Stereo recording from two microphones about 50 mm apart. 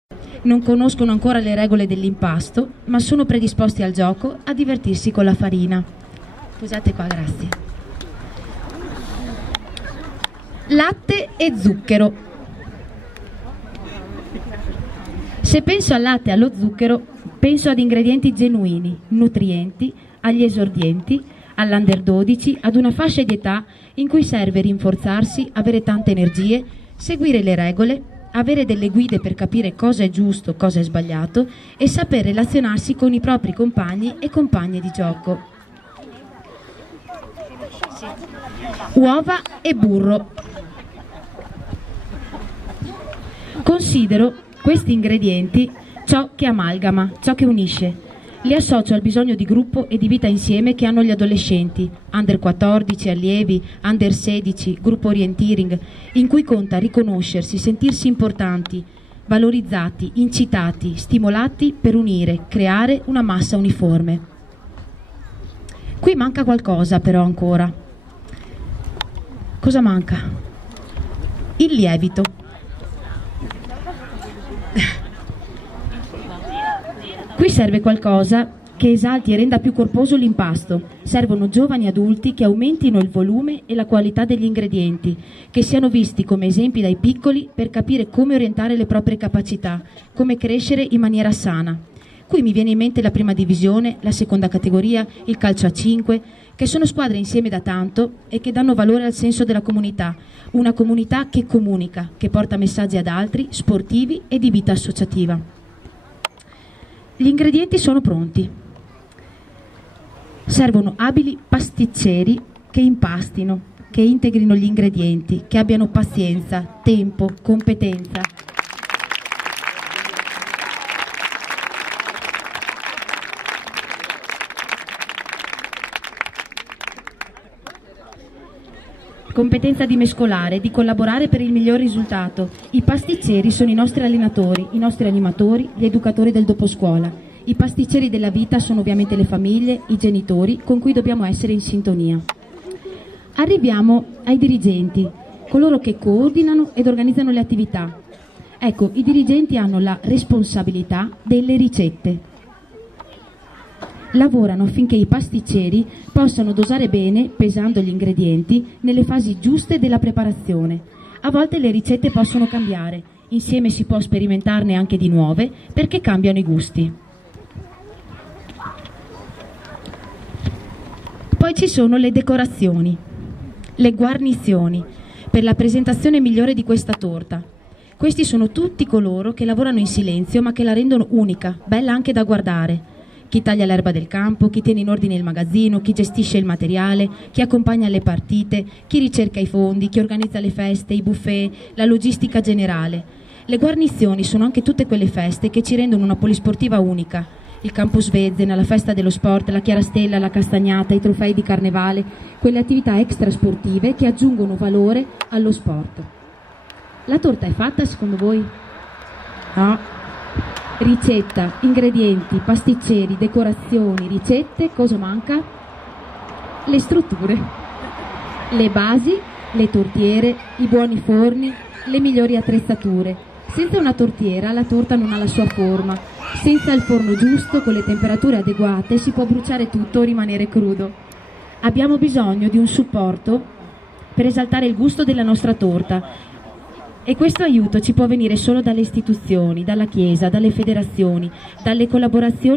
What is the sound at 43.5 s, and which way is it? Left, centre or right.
A woman's voice, right.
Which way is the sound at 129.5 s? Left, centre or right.
Right.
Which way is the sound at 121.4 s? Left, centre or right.
Right.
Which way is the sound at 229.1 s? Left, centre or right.
Right.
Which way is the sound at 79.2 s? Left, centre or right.
Right.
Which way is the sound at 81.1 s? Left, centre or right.
Right.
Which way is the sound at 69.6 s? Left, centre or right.
Centre.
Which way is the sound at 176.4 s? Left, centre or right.
Centre.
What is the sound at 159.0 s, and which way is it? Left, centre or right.
A woman's voice, right.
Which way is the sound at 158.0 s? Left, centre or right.
Right.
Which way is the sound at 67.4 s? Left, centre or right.
Left.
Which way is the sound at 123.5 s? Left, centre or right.
Right.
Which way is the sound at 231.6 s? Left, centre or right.
Right.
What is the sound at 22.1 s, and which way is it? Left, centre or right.
Speech, right.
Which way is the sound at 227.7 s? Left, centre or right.
Right.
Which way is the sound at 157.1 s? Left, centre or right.
Right.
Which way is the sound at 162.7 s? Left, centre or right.
Right.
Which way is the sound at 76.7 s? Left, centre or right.
Right.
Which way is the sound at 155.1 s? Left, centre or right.
Right.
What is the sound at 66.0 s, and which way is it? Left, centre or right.
Speech, centre.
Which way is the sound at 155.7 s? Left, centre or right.
Right.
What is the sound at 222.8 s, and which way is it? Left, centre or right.
Speech, centre.